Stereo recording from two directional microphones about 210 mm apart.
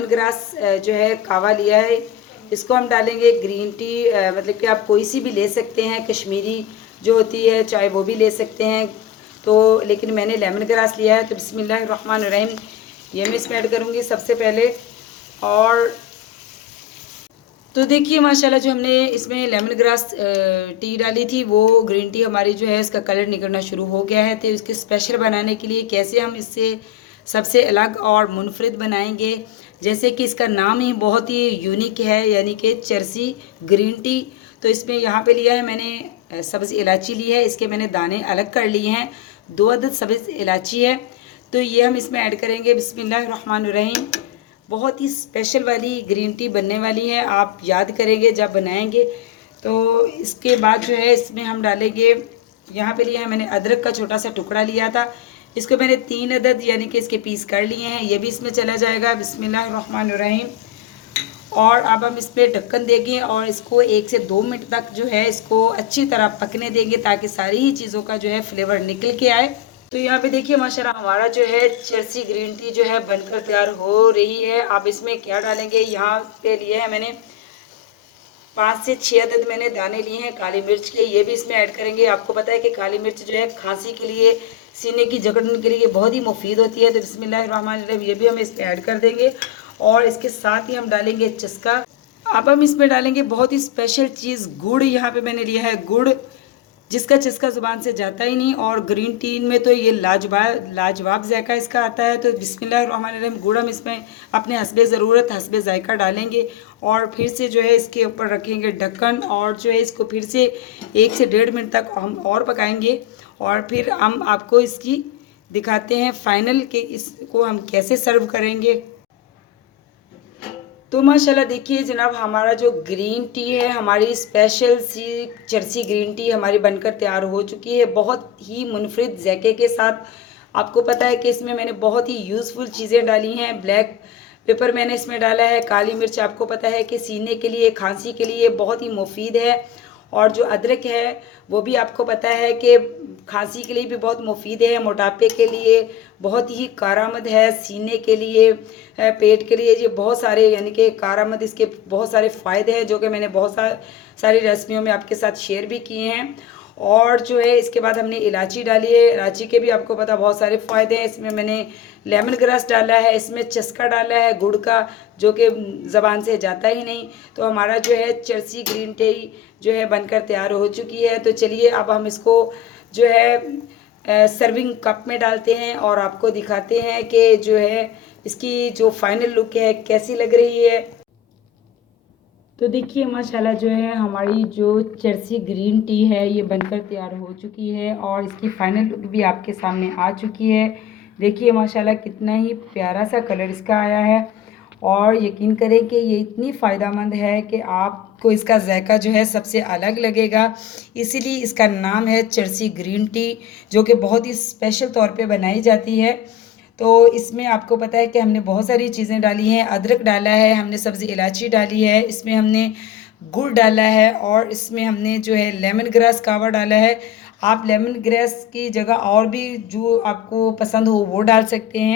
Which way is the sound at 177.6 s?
5° left (ahead or behind).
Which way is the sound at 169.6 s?
5° left (ahead or behind).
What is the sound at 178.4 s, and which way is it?
Speech, 50° left (ahead or behind).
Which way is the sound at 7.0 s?
5° left (ahead or behind).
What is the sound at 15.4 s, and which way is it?
A woman's voice, 10° left (ahead or behind).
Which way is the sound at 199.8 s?
5° left (ahead or behind).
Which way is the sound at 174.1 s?
5° left (ahead or behind).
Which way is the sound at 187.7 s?
5° left (ahead or behind).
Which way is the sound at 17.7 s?
50° left (ahead or behind).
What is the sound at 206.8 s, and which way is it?
A woman's voice, 10° left (ahead or behind).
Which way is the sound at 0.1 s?
5° left (ahead or behind).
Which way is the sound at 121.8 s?
5° left (ahead or behind).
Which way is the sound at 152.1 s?
Centre (ahead or behind).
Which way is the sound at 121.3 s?
45° left (ahead or behind).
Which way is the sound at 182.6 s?
5° left (ahead or behind).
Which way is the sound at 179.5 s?
Centre (ahead or behind).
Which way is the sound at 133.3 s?
5° left (ahead or behind).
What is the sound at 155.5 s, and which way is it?
A woman's voice, centre (ahead or behind).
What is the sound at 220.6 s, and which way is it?
A woman's voice, 10° left (ahead or behind).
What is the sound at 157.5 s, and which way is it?
A woman's voice, 5° left (ahead or behind).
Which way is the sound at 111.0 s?
40° left (ahead or behind).